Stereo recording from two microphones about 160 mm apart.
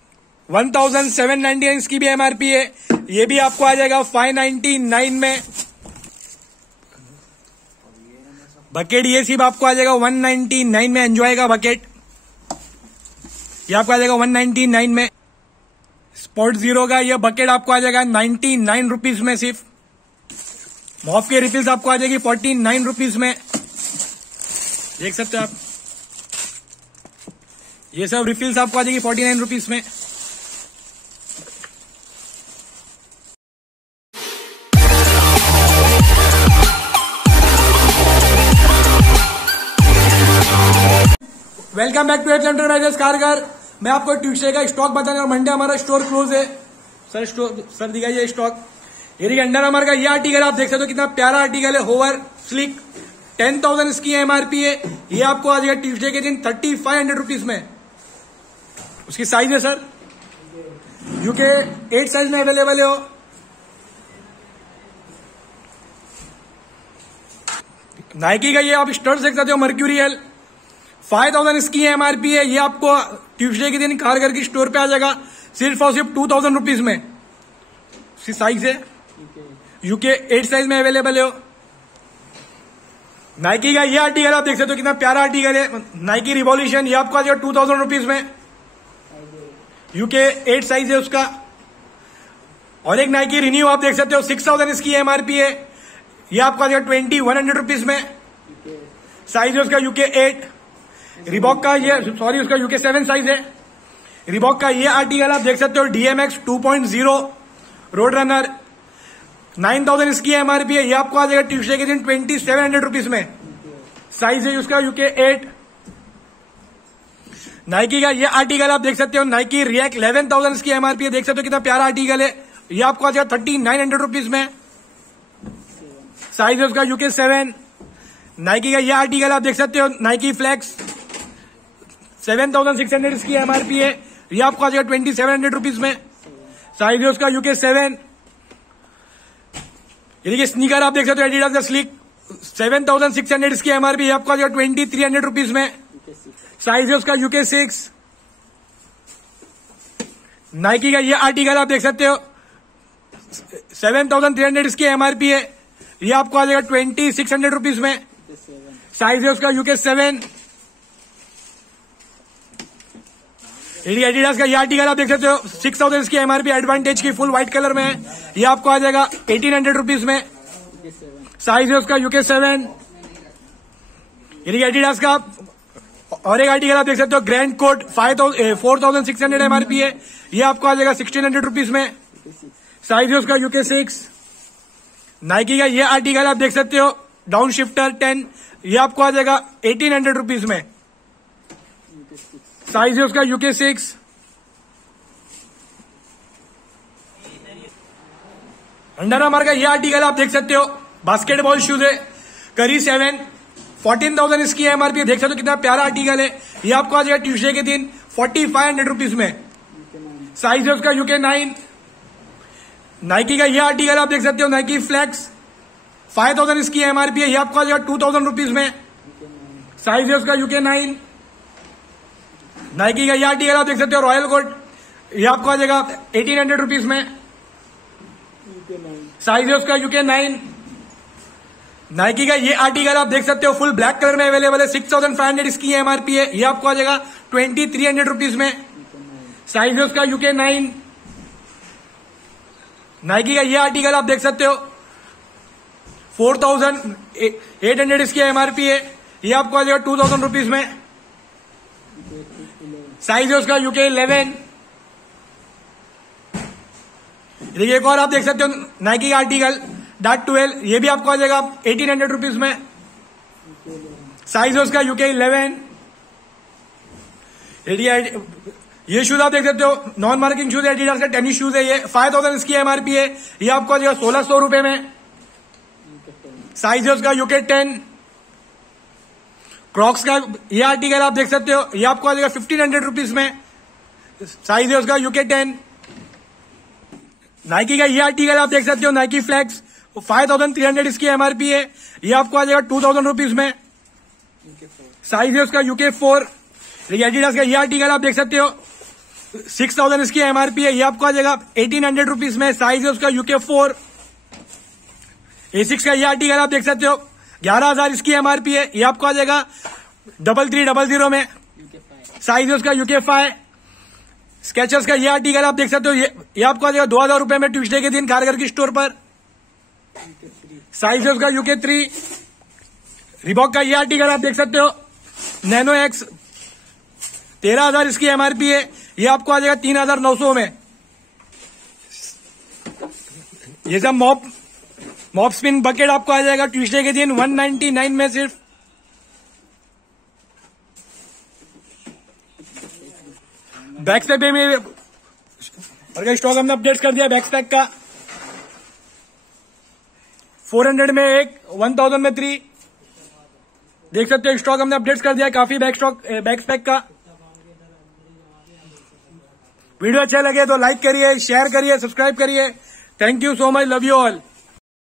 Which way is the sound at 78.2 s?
Centre (ahead or behind).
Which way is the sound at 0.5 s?
Centre (ahead or behind).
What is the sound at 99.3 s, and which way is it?
A man's voice, 10° right (ahead or behind).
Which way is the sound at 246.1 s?
Centre (ahead or behind).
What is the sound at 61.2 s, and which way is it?
A man's voice, 20° right (ahead or behind).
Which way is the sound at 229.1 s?
10° right (ahead or behind).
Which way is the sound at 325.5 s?
Centre (ahead or behind).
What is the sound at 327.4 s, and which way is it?
A man's voice, centre (ahead or behind).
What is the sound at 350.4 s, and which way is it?
A man's voice, 20° right (ahead or behind).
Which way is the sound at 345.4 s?
20° right (ahead or behind).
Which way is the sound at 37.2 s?
Centre (ahead or behind).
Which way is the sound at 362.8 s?
5° right (ahead or behind).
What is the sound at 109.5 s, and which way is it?
A man's voice, centre (ahead or behind).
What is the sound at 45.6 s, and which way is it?
A man's voice, 5° right (ahead or behind).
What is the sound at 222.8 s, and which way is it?
A man's voice, centre (ahead or behind).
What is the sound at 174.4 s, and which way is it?
A man's voice, 5° right (ahead or behind).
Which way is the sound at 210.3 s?
5° right (ahead or behind).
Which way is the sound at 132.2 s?
Centre (ahead or behind).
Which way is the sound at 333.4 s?
Centre (ahead or behind).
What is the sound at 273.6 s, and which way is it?
A man's voice, centre (ahead or behind).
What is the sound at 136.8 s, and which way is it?
Speech, 10° right (ahead or behind).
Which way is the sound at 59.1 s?
Centre (ahead or behind).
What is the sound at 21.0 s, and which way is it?
Speech, centre (ahead or behind).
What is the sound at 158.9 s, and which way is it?
Speech, 10° right (ahead or behind).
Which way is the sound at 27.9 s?
Centre (ahead or behind).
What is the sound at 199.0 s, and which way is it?
A man's voice, centre (ahead or behind).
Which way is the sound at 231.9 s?
Centre (ahead or behind).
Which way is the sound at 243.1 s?
10° right (ahead or behind).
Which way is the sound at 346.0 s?
25° right (ahead or behind).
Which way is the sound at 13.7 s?
Centre (ahead or behind).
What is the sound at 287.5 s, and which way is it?
A man's voice, centre (ahead or behind).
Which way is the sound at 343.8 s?
10° right (ahead or behind).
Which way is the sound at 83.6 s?
5° right (ahead or behind).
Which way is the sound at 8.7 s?
Centre (ahead or behind).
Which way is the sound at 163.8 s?
Centre (ahead or behind).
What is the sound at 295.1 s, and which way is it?
A man's voice, 10° right (ahead or behind).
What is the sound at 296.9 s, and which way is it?
A man's voice, 5° right (ahead or behind).